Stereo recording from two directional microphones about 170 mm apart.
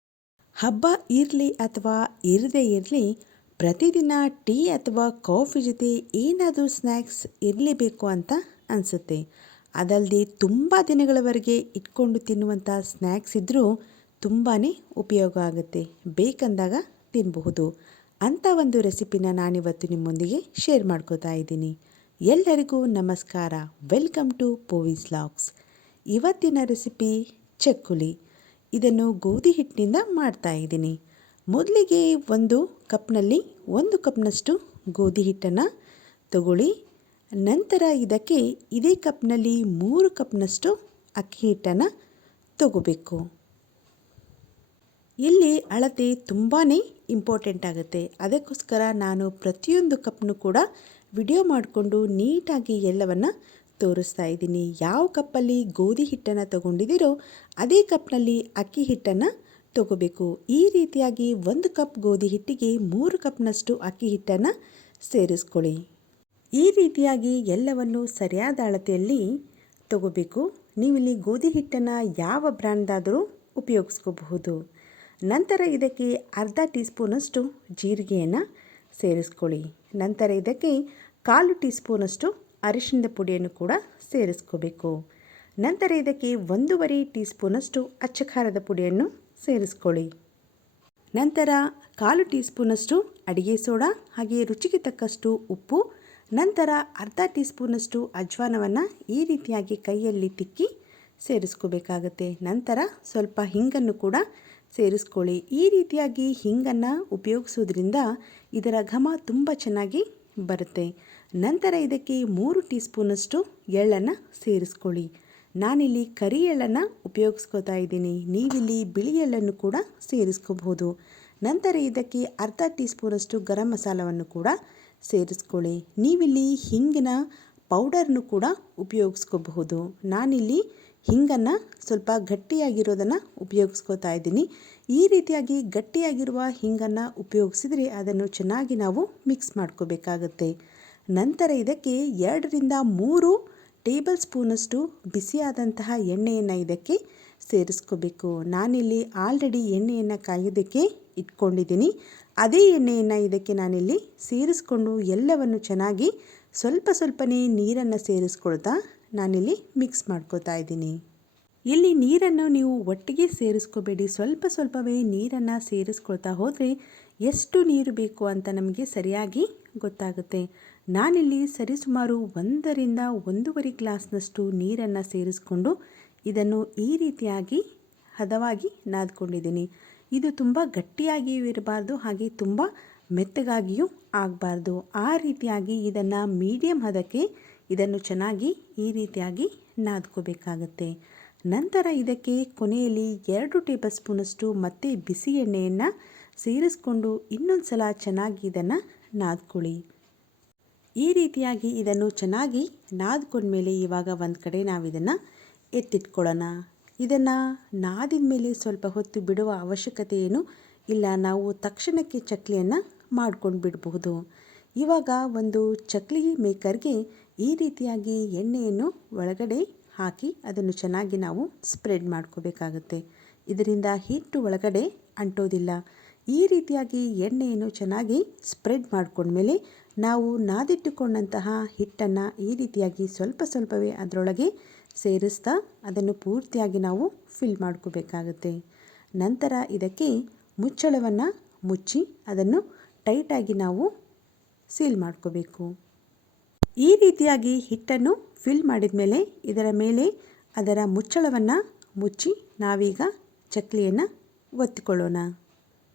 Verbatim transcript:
ಹಬ್ಬ ಇರಲಿ ಅಥವಾ ಇರದೇ ಇರಲಿ, ಪ್ರತಿದಿನ ಟೀ ಅಥವಾ ಕಾಫಿ ಜೊತೆ ಏನಾದರೂ ಸ್ನ್ಯಾಕ್ಸ್ ಇರಲೇಬೇಕು ಅಂತ ಅನಿಸುತ್ತೆ. ಅದಲ್ಲದೆ ತುಂಬ ದಿನಗಳವರೆಗೆ ಇಟ್ಕೊಂಡು ತಿನ್ನುವಂಥ ಸ್ನ್ಯಾಕ್ಸ್ ಇದ್ದರೂ ತುಂಬಾ ಉಪಯೋಗ ಆಗುತ್ತೆ. ಬೇಕಂದಾಗ ತಿನ್ನಬಹುದು. ಅಂಥ ಒಂದು ರೆಸಿಪಿನ ನಾನಿವತ್ತು ನಿಮ್ಮೊಂದಿಗೆ ಶೇರ್ ಮಾಡ್ಕೋತಾ ಇದ್ದೀನಿ. ಎಲ್ಲರಿಗೂ ನಮಸ್ಕಾರ. Welcome to ಪೂವೀಸ್ vlogs. ಇವತ್ತಿನ ರೆಸಿಪಿ ಚಕ್ಕುಲಿ. ಇದನ್ನು ಗೋಧಿ ಹಿಟ್ಟಿನಿಂದ ಮಾಡ್ತಾ ಇದ್ದೀನಿ. ಮೊದಲಿಗೆ ಒಂದು ಕಪ್ನಲ್ಲಿ ಒಂದು ಕಪ್ನಷ್ಟು ಗೋಧಿ ಹಿಟ್ಟನ್ನು ತಗೊಳ್ಳಿ. ನಂತರ ಇದಕ್ಕೆ ಇದೇ ಕಪ್ನಲ್ಲಿ ಮೂರು ಕಪ್ನಷ್ಟು ಅಕ್ಕಿ ಹಿಟ್ಟನ್ನು ತಗೋಬೇಕು. ಇಲ್ಲಿ ಅಳತೆ ತುಂಬಾ ಇಂಪಾರ್ಟೆಂಟ್ ಆಗುತ್ತೆ. ಅದಕ್ಕೋಸ್ಕರ ನಾನು ಪ್ರತಿಯೊಂದು ಕಪ್ನು ಕೂಡ ವಿಡಿಯೋ ಮಾಡಿಕೊಂಡು ನೀಟಾಗಿ ಎಲ್ಲವನ್ನು ತೋರಿಸ್ತಾ ಇದ್ದೀನಿ. ಯಾವ ಕಪ್ಪಲ್ಲಿ ಗೋಧಿ ಹಿಟ್ಟನ್ನು ತಗೊಂಡಿದ್ದೀರೋ ಅದೇ ಕಪ್ನಲ್ಲಿ ಅಕ್ಕಿ ಹಿಟ್ಟನ್ನು ತಗೋಬೇಕು. ಈ ರೀತಿಯಾಗಿ ಒಂದು ಕಪ್ ಗೋಧಿ ಹಿಟ್ಟಿಗೆ ಮೂರು ಕಪ್ನಷ್ಟು ಅಕ್ಕಿ ಹಿಟ್ಟನ್ನು ಸೇರಿಸ್ಕೊಳ್ಳಿ. ಈ ರೀತಿಯಾಗಿ ಎಲ್ಲವನ್ನು ಸರಿಯಾದ ಅಳತೆಯಲ್ಲಿ ತಗೋಬೇಕು. ನೀವಿಲ್ಲಿ ಗೋಧಿ ಹಿಟ್ಟನ್ನು ಯಾವ ಬ್ರ್ಯಾಂಡ್ದಾದರೂ ಉಪಯೋಗಿಸ್ಕೋಬಹುದು. ನಂತರ ಇದಕ್ಕೆ ಅರ್ಧ ಟೀ ಸ್ಪೂನಷ್ಟು ಜೀರಿಗೆಯನ್ನು ಸೇರಿಸ್ಕೊಳ್ಳಿ. ನಂತರ ಇದಕ್ಕೆ ಕಾಲು ಟೀ ಸ್ಪೂನಷ್ಟು ಅರಿಶಿಣದ ಪುಡಿಯನ್ನು ಕೂಡ ಸೇರಿಸ್ಕೋಬೇಕು. ನಂತರ ಇದಕ್ಕೆ ಒಂದೂವರೆ ಟೀ ಸ್ಪೂನಷ್ಟು ಅಚ್ಚ ಖಾರದ ಪುಡಿಯನ್ನು ಸೇರಿಸ್ಕೊಳ್ಳಿ. ನಂತರ ಕಾಲು ಟೀ ಸ್ಪೂನಷ್ಟು ಅಡಿಗೆ ಸೋಡಾ, ಹಾಗೆ ರುಚಿಗೆ ತಕ್ಕಷ್ಟು ಉಪ್ಪು, ನಂತರ ಅರ್ಧ ಟೀ ಸ್ಪೂನಷ್ಟು ಅಜ್ವಾನವನ್ನು ಈ ರೀತಿಯಾಗಿ ಕೈಯಲ್ಲಿ ತಿಕ್ಕಿ ಸೇರಿಸ್ಕೋಬೇಕಾಗತ್ತೆ. ನಂತರ ಸ್ವಲ್ಪ ಹಿಂಗನ್ನು ಕೂಡ ಸೇರಿಸ್ಕೊಳ್ಳಿ. ಈ ರೀತಿಯಾಗಿ ಹಿಂಗನ್ನು ಉಪಯೋಗಿಸೋದ್ರಿಂದ ಇದರ ಘಮ ತುಂಬ ಚೆನ್ನಾಗಿ ಬರುತ್ತೆ. ನಂತರ ಇದಕ್ಕೆ ಮೂರು ಟೀ ಸ್ಪೂನಷ್ಟು ಎಳ್ಳನ್ನು ಸೇರಿಸ್ಕೊಳ್ಳಿ. ನಾನಿಲ್ಲಿ ಕರಿ ಎಳ್ಳನ್ನು ಉಪಯೋಗಿಸ್ಕೋತಾ ಇದ್ದೀನಿ. ನೀವಿಲ್ಲಿ ಬಿಳಿ ಎಳ್ಳನ್ನು ಕೂಡ ಸೇರಿಸ್ಕೋಬಹುದು. ನಂತರ ಇದಕ್ಕೆ ಅರ್ಧ ಟೀ ಸ್ಪೂನಷ್ಟು ಗರಂ ಮಸಾಲವನ್ನು ಕೂಡ ಸೇರಿಸ್ಕೊಳ್ಳಿ. ನೀವಿಲ್ಲಿ ಹಿಂಗಿನ ಪೌಡರ್ನು ಕೂಡ ಉಪಯೋಗಿಸ್ಕೋಬಹುದು. ನಾನಿಲ್ಲಿ ಹಿಂಗನ್ನು ಸ್ವಲ್ಪ ಗಟ್ಟಿಯಾಗಿರೋದನ್ನು ಉಪಯೋಗಿಸ್ಕೋತಾ ಇದ್ದೀನಿ. ಈ ರೀತಿಯಾಗಿ ಗಟ್ಟಿಯಾಗಿರುವ ಹಿಂಗನ್ನು ಉಪಯೋಗಿಸಿದರೆ ಅದನ್ನು ಚೆನ್ನಾಗಿ ನಾವು ಮಿಕ್ಸ್ ಮಾಡ್ಕೋಬೇಕಾಗತ್ತೆ. ನಂತರ ಇದಕ್ಕೆ ಎರಡರಿಂದ ಮೂರು ಟೇಬಲ್ ಸ್ಪೂನಷ್ಟು ಬಿಸಿಯಾದಂತಹ ಎಣ್ಣೆಯನ್ನು ಇದಕ್ಕೆ ಸೇರಿಸ್ಕೋಬೇಕು. ನಾನಿಲ್ಲಿ ಆಲ್ರೆಡಿ ಎಣ್ಣೆಯನ್ನು ಕಾಯೋದಕ್ಕೆ ಇಟ್ಕೊಂಡಿದ್ದೀನಿ. ಅದೇ ಎಣ್ಣೆಯನ್ನು ಇದಕ್ಕೆ ನಾನಿಲ್ಲಿ ಸೇರಿಸ್ಕೊಂಡು ಎಲ್ಲವನ್ನು ಚೆನ್ನಾಗಿ ಸ್ವಲ್ಪ ಸ್ವಲ್ಪನೇ ನೀರನ್ನು ಸೇರಿಸ್ಕೊಳ್ತಾ ನಾನಿಲ್ಲಿ ಮಿಕ್ಸ್ ಮಾಡ್ಕೋತಾ ಇದ್ದೀನಿ. ಇಲ್ಲಿ ನೀರನ್ನು ನೀವು ಒಟ್ಟಿಗೆ ಸೇರಿಸ್ಕೋಬೇಡಿ. ಸ್ವಲ್ಪ ಸ್ವಲ್ಪವೇ ನೀರನ್ನು ಸೇರಿಸ್ಕೊಳ್ತಾ ಹೋದರೆ ಎಷ್ಟು ನೀರು ಬೇಕು ಅಂತ ನಮಗೆ ಸರಿಯಾಗಿ ಗೊತ್ತಾಗುತ್ತೆ. ನಾನಿಲ್ಲಿ ಸರಿಸುಮಾರು ಒಂದರಿಂದ ಒಂದೂವರೆ ಗ್ಲಾಸ್ನಷ್ಟು ನೀರನ್ನು ಸೇರಿಸ್ಕೊಂಡು ಇದನ್ನು ಈ ರೀತಿಯಾಗಿ ಹದವಾಗಿ ನಾದ್ಕೊಂಡಿದ್ದೀನಿ. ಇದು ತುಂಬ ಗಟ್ಟಿಯಾಗಿಯೂ ಇರಬಾರ್ದು, ಹಾಗೆ ತುಂಬ ಮೆತ್ತಗಾಗಿಯೂ ಆಗಬಾರ್ದು. ಆ ರೀತಿಯಾಗಿ ಇದನ್ನು ಮೀಡಿಯಮ್ ಹದಕ್ಕೆ ಇದನ್ನು ಚೆನ್ನಾಗಿ ಈ ರೀತಿಯಾಗಿ ನಾದ್ಕೋಬೇಕಾಗತ್ತೆ. ನಂತರ ಇದಕ್ಕೆ ಕೊನೆಯಲ್ಲಿ ಎರಡು ಟೇಬಲ್ ಸ್ಪೂನಷ್ಟು ಮತ್ತೆ ಬಿಸಿ ಎಣ್ಣೆಯನ್ನು ಸೇರಿಸ್ಕೊಂಡು ಇನ್ನೊಂದು ಸಲ ಚೆನ್ನಾಗಿ ಇದನ್ನು ನಾದ್ಕೊಳ್ಳಿ. ಈ ರೀತಿಯಾಗಿ ಇದನ್ನು ಚೆನ್ನಾಗಿ ನಾದ್ಕೊಂಡ್ಮೇಲೆ ಇವಾಗ ಒಂದು ಕಡೆ ನಾವು ಇದನ್ನು ಎತ್ತಿಟ್ಕೊಳ್ಳೋಣ. ಇದನ್ನು ನಾದಿದ ಮೇಲೆ ಸ್ವಲ್ಪ ಹೊತ್ತು ಬಿಡುವ ಅವಶ್ಯಕತೆ ಏನು ಇಲ್ಲ. ನಾವು ತಕ್ಷಣಕ್ಕೆ ಚಕ್ಲಿಯನ್ನು ಮಾಡ್ಕೊಂಡು ಬಿಡಬಹುದು. ಇವಾಗ ಒಂದು ಚಕ್ಲಿ ಮೇಕರ್ಗೆ ಈ ರೀತಿಯಾಗಿ ಎಣ್ಣೆಯನ್ನು ಒಳಗಡೆ ಹಾಕಿ ಅದನ್ನು ಚೆನ್ನಾಗಿ ನಾವು ಸ್ಪ್ರೆಡ್ ಮಾಡ್ಕೋಬೇಕಾಗುತ್ತೆ. ಇದರಿಂದ ಹಿಟ್ಟು ಒಳಗಡೆ ಅಂಟೋದಿಲ್ಲ. ಈ ರೀತಿಯಾಗಿ ಎಣ್ಣೆಯನ್ನು ಚೆನ್ನಾಗಿ ಸ್ಪ್ರೆಡ್ ಮಾಡ್ಕೊಂಡ್ಮೇಲೆ ನಾವು ನಾದಿಟ್ಟುಕೊಂಡಂತಹ ಹಿಟ್ಟನ್ನು ಈ ರೀತಿಯಾಗಿ ಸ್ವಲ್ಪ ಸ್ವಲ್ಪವೇ ಅದರೊಳಗೆ ಸೇರಿಸ್ತಾ ಅದನ್ನು ಪೂರ್ತಿಯಾಗಿ ನಾವು ಫಿಲ್ ಮಾಡ್ಕೋಬೇಕಾಗುತ್ತೆ. ನಂತರ ಇದಕ್ಕೆ ಮುಚ್ಚಳವನ್ನು ಮುಚ್ಚಿ ಅದನ್ನು ಟೈಟಾಗಿ ನಾವು ಸೀಲ್ ಮಾಡ್ಕೋಬೇಕು. ಈ ರೀತಿಯಾಗಿ ಹಿಟ್ಟನ್ನು ಫಿಲ್ ಮಾಡಿದ ಮೇಲೆ ಇದರ ಮೇಲೆ ಅದರ ಮುಚ್ಚಳವನ್ನು ಮುಚ್ಚಿ ನಾವೀಗ ಚಕ್ಲಿಯನ್ನು ಒತ್ತಿಕೊಳ್ಳೋಣ.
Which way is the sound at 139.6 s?
25° left (ahead or behind).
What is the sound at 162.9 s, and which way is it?
Speech, 30° left (ahead or behind).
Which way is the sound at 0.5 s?
55° left (ahead or behind).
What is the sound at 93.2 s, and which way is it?
Speech, 25° left (ahead or behind).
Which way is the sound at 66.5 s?
30° left (ahead or behind).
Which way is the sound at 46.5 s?
50° left (ahead or behind).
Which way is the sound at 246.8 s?
30° left (ahead or behind).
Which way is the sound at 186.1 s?
20° left (ahead or behind).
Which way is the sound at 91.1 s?
25° left (ahead or behind).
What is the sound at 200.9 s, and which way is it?
A woman's voice, 30° left (ahead or behind).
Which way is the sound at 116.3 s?
25° left (ahead or behind).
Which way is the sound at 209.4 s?
25° left (ahead or behind).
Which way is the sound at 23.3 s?
55° left (ahead or behind).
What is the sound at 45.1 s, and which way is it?
A woman's voice, 50° left (ahead or behind).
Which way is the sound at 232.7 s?
25° left (ahead or behind).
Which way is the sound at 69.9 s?
30° left (ahead or behind).